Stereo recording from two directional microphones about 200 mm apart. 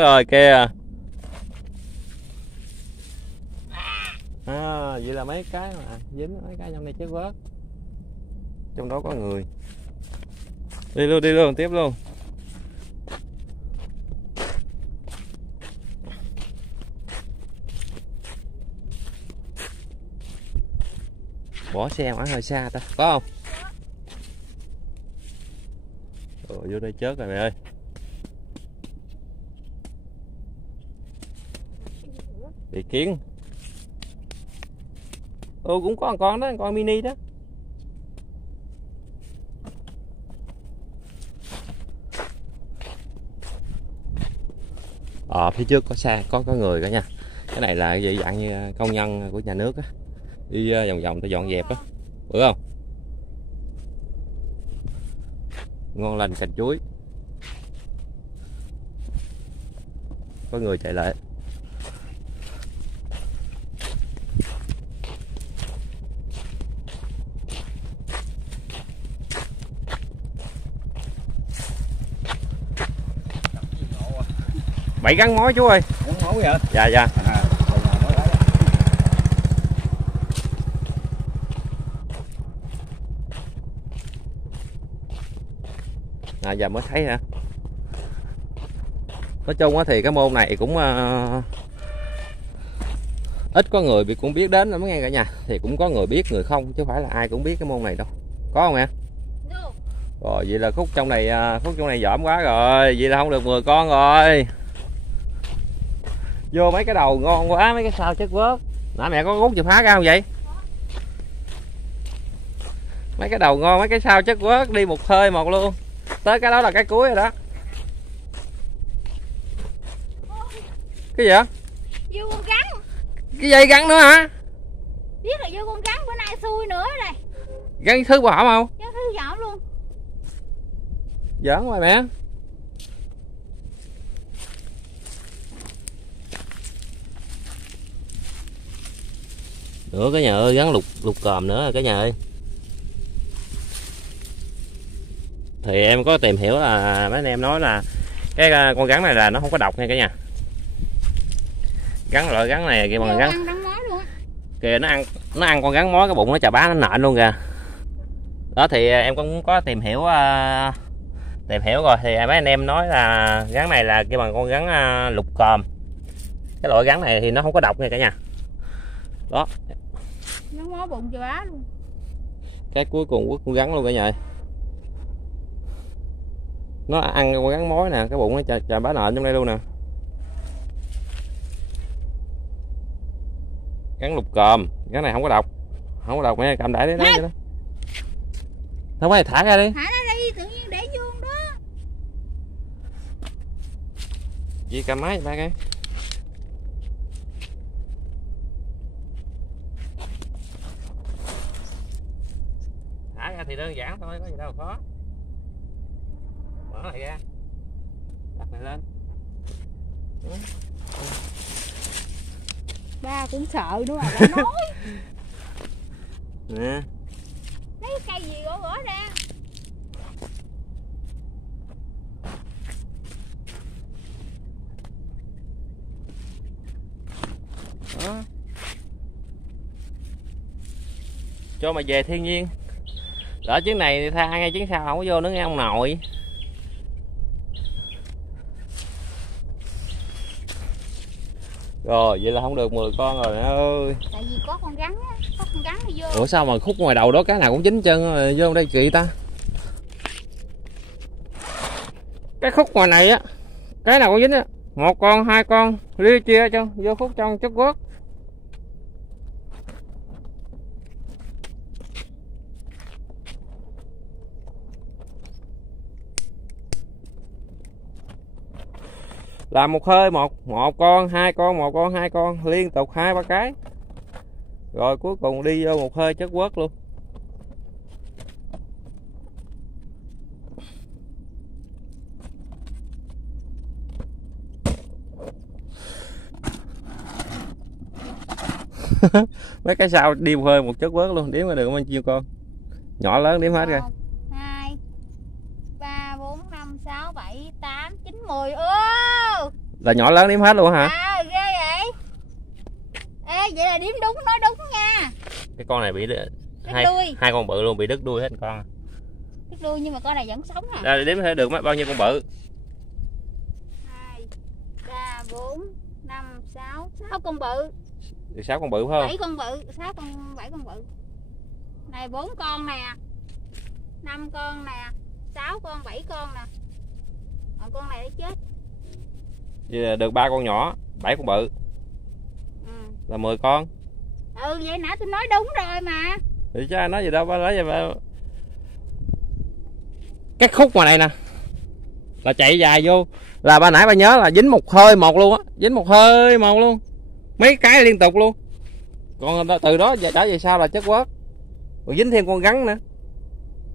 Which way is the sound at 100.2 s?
15° right (ahead or behind).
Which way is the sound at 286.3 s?
20° left (ahead or behind).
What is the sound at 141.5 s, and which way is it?
Speech, 25° right (ahead or behind).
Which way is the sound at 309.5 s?
25° right (ahead or behind).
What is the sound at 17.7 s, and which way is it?
Walk, 5° left (ahead or behind).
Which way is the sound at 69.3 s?
15° left (ahead or behind).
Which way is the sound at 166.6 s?
15° right (ahead or behind).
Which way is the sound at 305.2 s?
Centre (ahead or behind).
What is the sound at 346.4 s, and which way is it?
A man's voice, 50° right (ahead or behind).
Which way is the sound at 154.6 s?
5° right (ahead or behind).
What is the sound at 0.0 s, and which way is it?
Speech, 5° left (ahead or behind).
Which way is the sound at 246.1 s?
20° right (ahead or behind).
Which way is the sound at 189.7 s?
50° right (ahead or behind).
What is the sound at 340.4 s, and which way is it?
A man's voice, 25° right (ahead or behind).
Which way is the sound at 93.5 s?
25° right (ahead or behind).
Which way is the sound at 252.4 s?
10° right (ahead or behind).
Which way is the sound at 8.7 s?
15° right (ahead or behind).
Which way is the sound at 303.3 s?
20° right (ahead or behind).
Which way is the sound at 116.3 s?
10° right (ahead or behind).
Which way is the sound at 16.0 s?
15° right (ahead or behind).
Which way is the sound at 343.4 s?
15° right (ahead or behind).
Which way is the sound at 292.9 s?
15° right (ahead or behind).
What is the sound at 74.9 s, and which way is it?
Speech, 10° right (ahead or behind).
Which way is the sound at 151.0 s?
5° right (ahead or behind).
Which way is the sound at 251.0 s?
10° left (ahead or behind).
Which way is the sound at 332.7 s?
5° right (ahead or behind).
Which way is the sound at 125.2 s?
10° right (ahead or behind).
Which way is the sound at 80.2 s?
Centre (ahead or behind).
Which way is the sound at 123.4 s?
Centre (ahead or behind).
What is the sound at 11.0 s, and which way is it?
Speech, 5° right (ahead or behind).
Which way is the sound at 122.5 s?
35° right (ahead or behind).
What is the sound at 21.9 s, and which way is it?
A man's voice, 15° right (ahead or behind).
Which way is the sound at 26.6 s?
10° right (ahead or behind).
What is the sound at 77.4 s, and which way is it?
Vehicle, 15° right (ahead or behind).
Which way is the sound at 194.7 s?
Centre (ahead or behind).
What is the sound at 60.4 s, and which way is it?
Speech, 15° right (ahead or behind).